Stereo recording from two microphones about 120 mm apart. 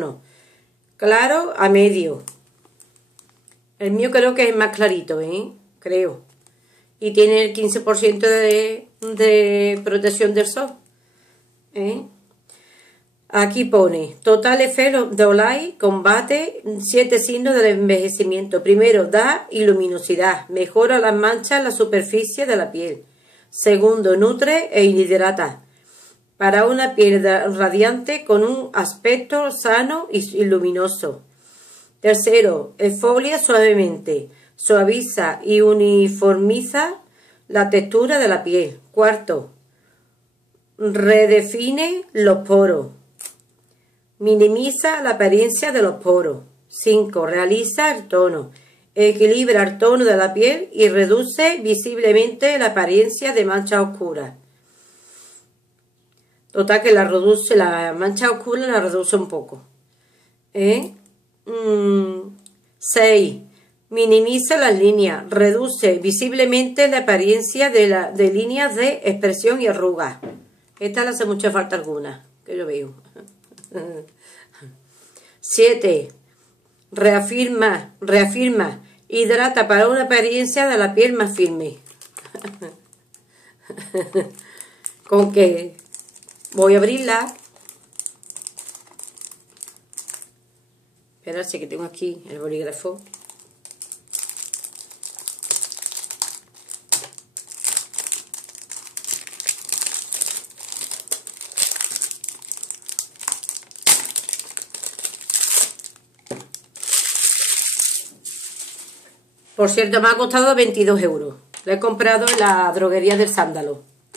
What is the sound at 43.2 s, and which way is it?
Camera, 20° right (ahead or behind).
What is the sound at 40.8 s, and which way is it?
A woman's voice, 10° right (ahead or behind).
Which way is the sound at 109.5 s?
10° right (ahead or behind).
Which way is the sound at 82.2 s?
Centre (ahead or behind).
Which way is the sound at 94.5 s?
10° right (ahead or behind).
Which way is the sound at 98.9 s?
5° right (ahead or behind).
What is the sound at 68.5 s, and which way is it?
Speech, 5° right (ahead or behind).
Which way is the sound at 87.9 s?
15° right (ahead or behind).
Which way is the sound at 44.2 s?
10° right (ahead or behind).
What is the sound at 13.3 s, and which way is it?
A woman's voice, 10° right (ahead or behind).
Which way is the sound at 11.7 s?
10° right (ahead or behind).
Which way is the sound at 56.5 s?
10° right (ahead or behind).